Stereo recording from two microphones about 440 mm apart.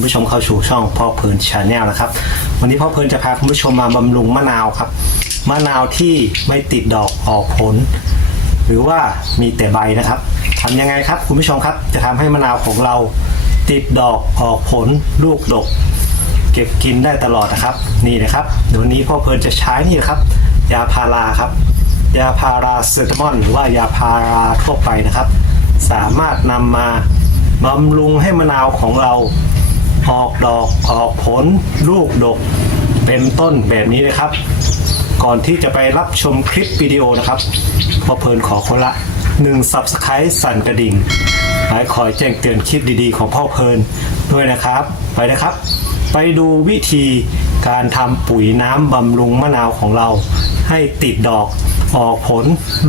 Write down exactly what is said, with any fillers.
คุณผู้ชมเข้าสู่ช่องพ่อเพลิน Channel นะครับวันนี้พ่อเพลินจะพาคุณผู้ชมมาบำรุงมะนาวครับมะนาวที่ไม่ติดดอกออกผลหรือว่ามีแต่ใบนะครับทำยังไงครับคุณผู้ชมครับจะทำให้มะนาวของเราติดดอกออกผลลูกดกเก็บกินได้ตลอดนะครับนี่นะครับเดี๋ยวนี้พ่อเพลินจะใช้นี่ครับยาพาราครับยาพาราเซตามอลหรือว่ายาพาราทั่วไปนะครับสามารถนำมาบำรุงให้มะนาวของเราออกดอกออกผลลูกดกเป็นต้นแบบนี้นะครับก่อนที่จะไปรับชมคลิปวิดีโอนะครับพ่อเพลินขอคนละหนึ่ง ซับสไครบ์ สั่นกระดิ่งหมายคอยแจ้งเตือนคลิปดีๆของพ่อเพลินด้วยนะครับไปนะครับไปดูวิธีการทำปุ๋ยน้ำบำรุงมะนาวของเราให้ติดดอกออกผล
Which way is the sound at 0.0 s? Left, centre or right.
Right.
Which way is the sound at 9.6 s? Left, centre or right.
Right.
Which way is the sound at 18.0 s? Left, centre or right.
Right.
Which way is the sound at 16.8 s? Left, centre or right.
Right.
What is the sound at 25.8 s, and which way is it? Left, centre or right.
A man's voice, right.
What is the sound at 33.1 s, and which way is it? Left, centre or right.
A man's voice, right.